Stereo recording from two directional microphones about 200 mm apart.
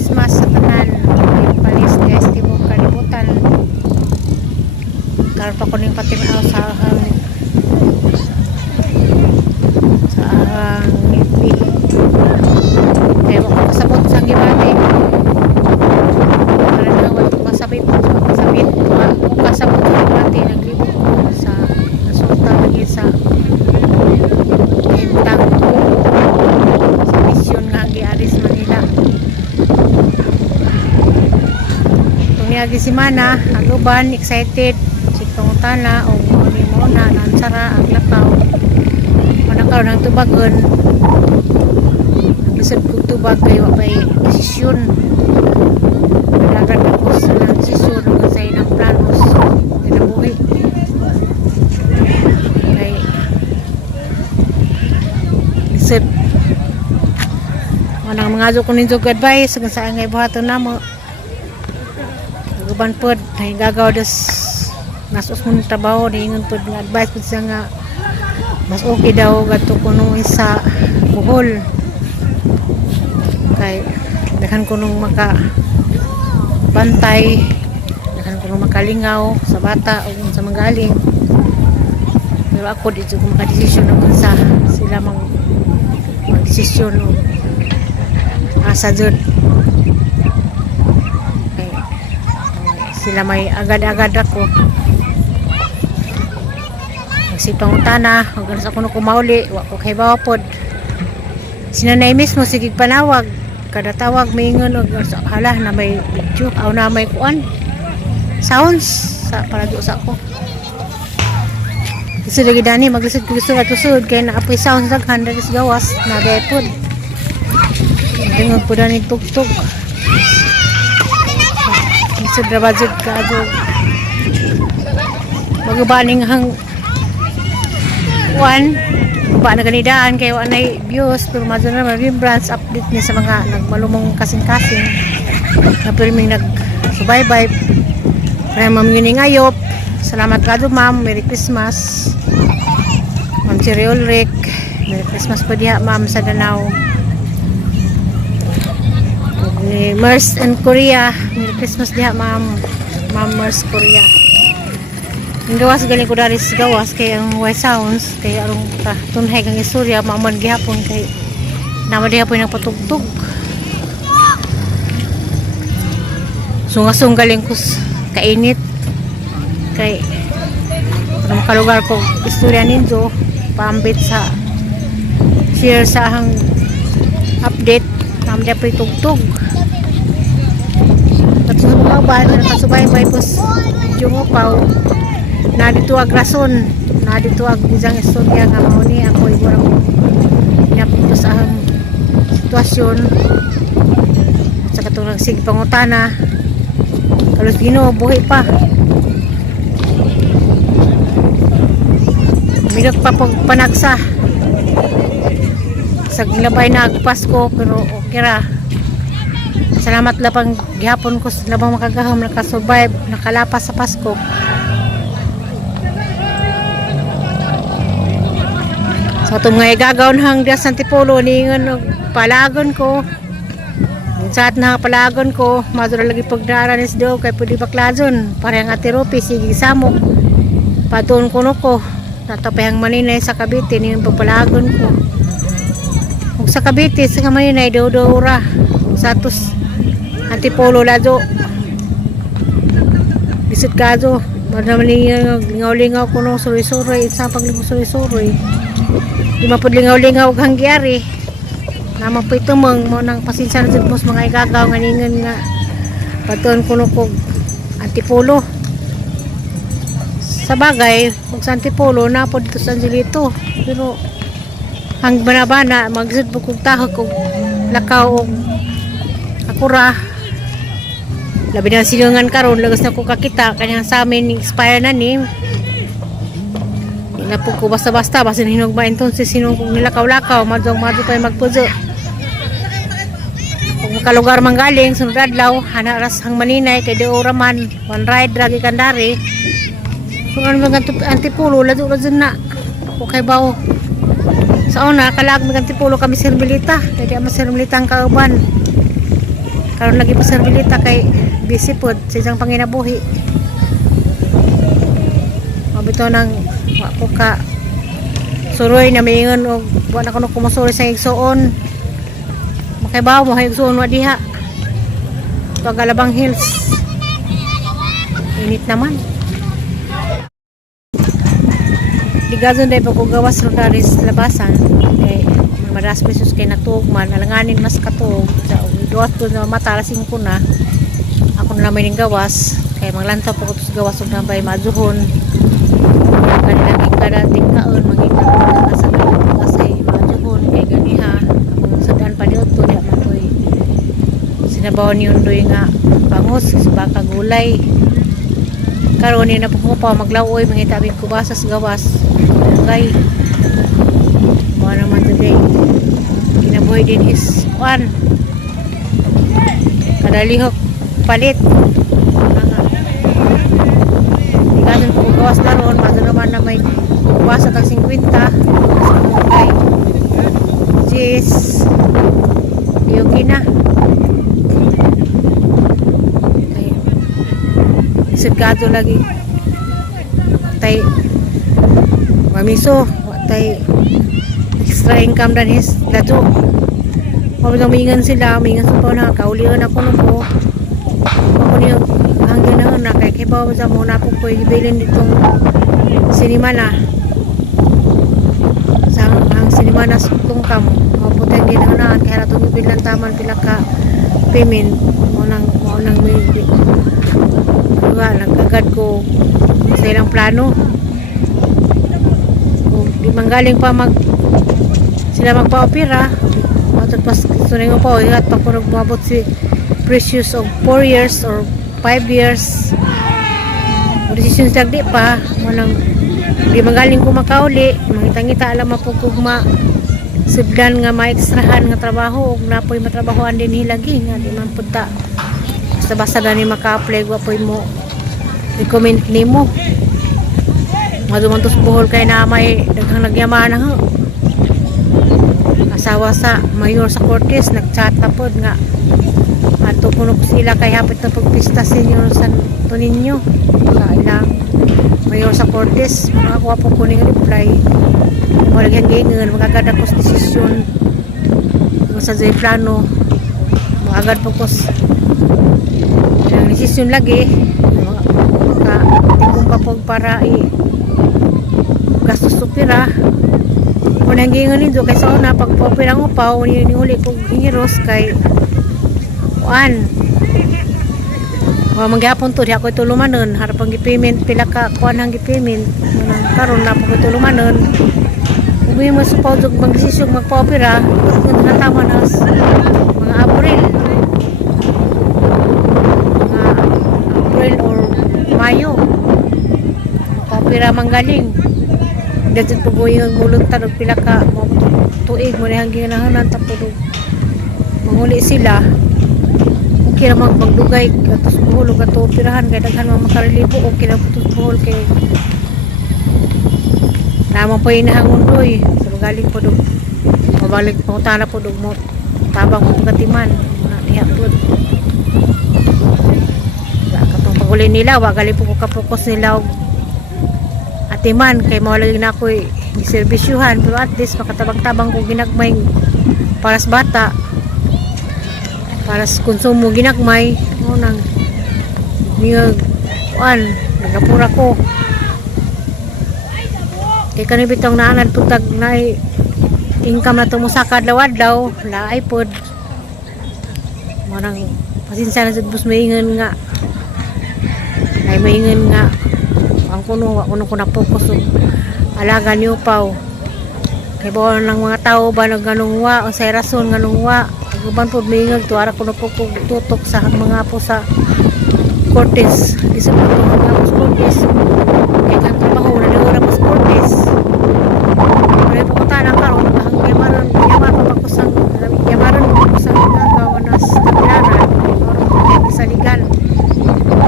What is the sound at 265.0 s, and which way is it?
Speech, 5° right (ahead or behind).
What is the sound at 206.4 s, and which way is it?
Speech, 5° right (ahead or behind).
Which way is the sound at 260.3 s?
Centre (ahead or behind).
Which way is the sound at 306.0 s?
15° right (ahead or behind).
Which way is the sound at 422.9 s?
50° left (ahead or behind).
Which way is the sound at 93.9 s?
10° right (ahead or behind).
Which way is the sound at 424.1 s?
10° right (ahead or behind).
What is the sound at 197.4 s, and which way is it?
Speech, 15° right (ahead or behind).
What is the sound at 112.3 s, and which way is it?
Speech, 15° right (ahead or behind).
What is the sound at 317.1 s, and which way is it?
Vehicle, 25° left (ahead or behind).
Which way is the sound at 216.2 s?
50° left (ahead or behind).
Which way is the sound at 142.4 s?
45° left (ahead or behind).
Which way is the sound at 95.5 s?
25° left (ahead or behind).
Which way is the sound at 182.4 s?
10° right (ahead or behind).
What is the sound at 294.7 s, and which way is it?
A man's voice, centre (ahead or behind).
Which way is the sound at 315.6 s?
10° right (ahead or behind).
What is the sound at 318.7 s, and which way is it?
Speech, 10° right (ahead or behind).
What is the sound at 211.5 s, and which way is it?
Speech, 5° right (ahead or behind).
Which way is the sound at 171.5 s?
5° right (ahead or behind).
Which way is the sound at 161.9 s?
5° right (ahead or behind).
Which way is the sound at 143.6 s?
15° right (ahead or behind).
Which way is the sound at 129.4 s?
5° right (ahead or behind).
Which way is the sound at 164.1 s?
25° left (ahead or behind).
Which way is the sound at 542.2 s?
10° right (ahead or behind).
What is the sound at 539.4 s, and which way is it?
Speech, 10° right (ahead or behind).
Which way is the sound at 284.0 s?
5° right (ahead or behind).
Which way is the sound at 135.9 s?
10° right (ahead or behind).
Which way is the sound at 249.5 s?
5° right (ahead or behind).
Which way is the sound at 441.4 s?
10° right (ahead or behind).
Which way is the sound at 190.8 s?
10° right (ahead or behind).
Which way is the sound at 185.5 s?
5° right (ahead or behind).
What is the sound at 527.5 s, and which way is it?
Speech, 5° right (ahead or behind).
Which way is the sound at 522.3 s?
5° right (ahead or behind).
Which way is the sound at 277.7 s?
5° right (ahead or behind).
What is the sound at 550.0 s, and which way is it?
Speech, 15° right (ahead or behind).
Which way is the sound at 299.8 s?
10° right (ahead or behind).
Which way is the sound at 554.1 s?
10° right (ahead or behind).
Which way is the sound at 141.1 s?
15° right (ahead or behind).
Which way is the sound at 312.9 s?
5° right (ahead or behind).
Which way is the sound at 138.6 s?
15° right (ahead or behind).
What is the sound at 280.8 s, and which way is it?
Speech, 15° left (ahead or behind).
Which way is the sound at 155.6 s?
10° right (ahead or behind).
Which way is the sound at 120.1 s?
35° right (ahead or behind).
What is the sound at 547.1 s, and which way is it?
Speech, 10° right (ahead or behind).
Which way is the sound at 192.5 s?
15° right (ahead or behind).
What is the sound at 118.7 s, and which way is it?
Speech, 10° right (ahead or behind).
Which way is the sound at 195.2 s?
10° right (ahead or behind).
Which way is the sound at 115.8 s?
55° right (ahead or behind).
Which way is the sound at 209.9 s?
5° right (ahead or behind).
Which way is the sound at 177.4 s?
5° right (ahead or behind).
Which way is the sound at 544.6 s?
50° left (ahead or behind).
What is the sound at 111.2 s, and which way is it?
Music, 35° right (ahead or behind).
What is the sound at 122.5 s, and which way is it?
Speech, 10° right (ahead or behind).